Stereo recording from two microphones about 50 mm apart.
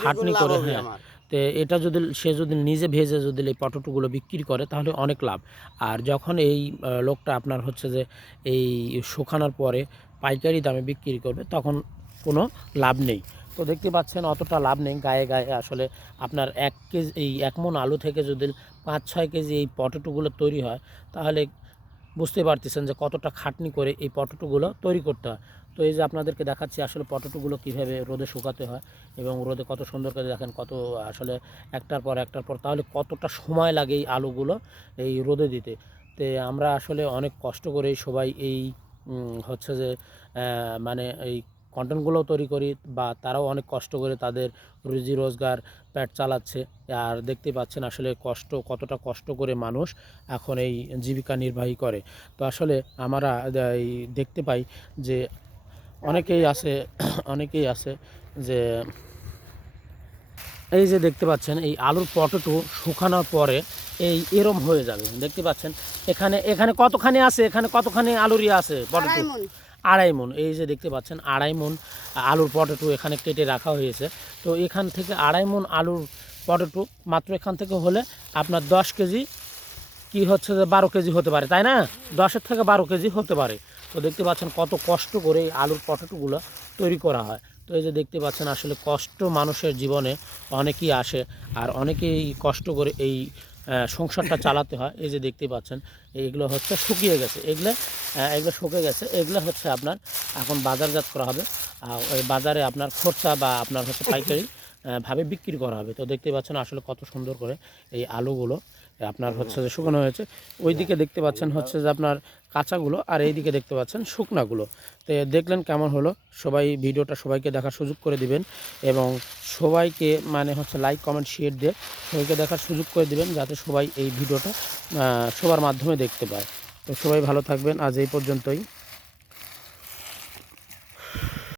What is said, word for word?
খাটনি করে, হ্যাঁ, তো এটা যদি সে যদি নিজে ভেজে যদি এই পটেটোগুলো বিক্রি করে তাহলে অনেক লাভ। আর যখন এই লোকটা আপনার হচ্ছে যে এই শুকানোর পরে পাইকারি দামে বিক্রি করবে তখন কোনো লাভ নেই। তো দেখতে পাচ্ছেন অতটা লাভ নেই গায়ে গায়ে। আসলে আপনার এক কেজি এই এক মন আলু থেকে যদি পাঁচ ছয় কেজি এই পটেটোগুলো তৈরি হয় তাহলে বুঝতে পারতেছেন যে কতটা খাটনি করে এই পটেটোগুলো তৈরি করতে হয়। তো এই যে আপনাদেরকে দেখাচ্ছি আসলে পটেটোগুলো কীভাবে রোদে শুকাতে হয় এবং রোদে কত সুন্দর করে দেখেন কত আসলে একটার পর একটার পর তাহলে কতটা সময় লাগে এই আলুগুলো এই রোদে দিতে। তো আমরা আসলে অনেক কষ্ট করে সবাই এই হচ্ছে যে মানে এই কন্টেন্টগুলোও তৈরি করি বা তারাও অনেক কষ্ট করে তাদের রুজি রোজগার পেট চালাচ্ছে। আর দেখতে পাচ্ছেন আসলে কষ্ট কতটা কষ্ট করে মানুষ এখন এই জীবিকা নির্বাহী করে। তো আসলে আমরা এই দেখতে পাই যে অনেকেই আছে অনেকেই আছে যে এই যে দেখতে পাচ্ছেন এই আলুর পটেটো শুকানোর পরে এই এরম হয়ে যাবে। দেখতে পাচ্ছেন এখানে এখানে কতখানি আছে, এখানে কতখানি আলুরই আছে পটেটো, আড়াই মন। এই যে দেখতে পাচ্ছেন আড়াই মন আলুর পটেটো এখানে কেটে রাখা হয়েছে। তো এখান থেকে আড়াই মন আলুর পটেটো মাত্র এখান থেকে হলে আপনার দশ কেজি কি হচ্ছে যে বারো কেজি হতে পারে, তাই না? দশের থেকে বারো কেজি হতে পারে। তো দেখতে পাচ্ছেন কত কষ্ট করে এই আলুর পটেটোগুলো তৈরি করা হয়। তো এই যে দেখতে পাচ্ছেন আসলে কষ্ট মানুষের জীবনে অনেকেই আসে আর অনেকেই কষ্ট করে এই সংসারটা চালাতে হয়। এই যে দেখতে পাচ্ছেন এইগুলো হচ্ছে শুকিয়ে গেছে, এগুলো এগুলো শুকিয়ে গেছে, এগুলো হচ্ছে আপনার এখন বাজারজাত করা হবে। ওই বাজারে আপনার খরচা বা আপনার হচ্ছে পাইকারি ভাবে বিক্রি করা হবে। তো দেখতে পাচ্ছেন আসলে কত সুন্দর করে এই আলুগুলো আপনার হচ্ছে যে শুকনো হয়েছে। ওই দিকে দেখতে পাচ্ছেন হচ্ছে যে আপনার কাঁচাগুলো আর এই দিকে দেখতে পাচ্ছেন শুকনাগুলো। তো দেখলেন কেমন হলো, সবাই ভিডিওটা সবাইকে দেখার সুযোগ করে দিবেন এবং সবাইকে মানে হচ্ছে লাইক কমেন্ট শেয়ার দিয়ে সবাইকে দেখার সুযোগ করে দিবেন যাতে সবাই এই ভিডিওটা সবার মাধ্যমে দেখতে পায়। তো সবাই ভালো থাকবেন, আজ এই পর্যন্তই।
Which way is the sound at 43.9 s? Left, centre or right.
Right.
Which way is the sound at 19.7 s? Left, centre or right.
Right.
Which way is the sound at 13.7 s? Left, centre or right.
Right.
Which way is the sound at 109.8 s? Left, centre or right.
Right.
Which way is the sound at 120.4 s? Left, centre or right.
Right.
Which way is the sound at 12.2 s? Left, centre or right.
Left.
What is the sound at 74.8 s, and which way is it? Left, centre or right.
Speech, centre.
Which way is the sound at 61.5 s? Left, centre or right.
Right.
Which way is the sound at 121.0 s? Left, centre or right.
Centre.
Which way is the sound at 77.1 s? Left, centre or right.
Centre.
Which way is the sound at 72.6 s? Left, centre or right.
Centre.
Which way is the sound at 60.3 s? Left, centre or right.
Centre.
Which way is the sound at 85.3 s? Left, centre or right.
Right.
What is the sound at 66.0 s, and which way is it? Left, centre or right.
Speech, right.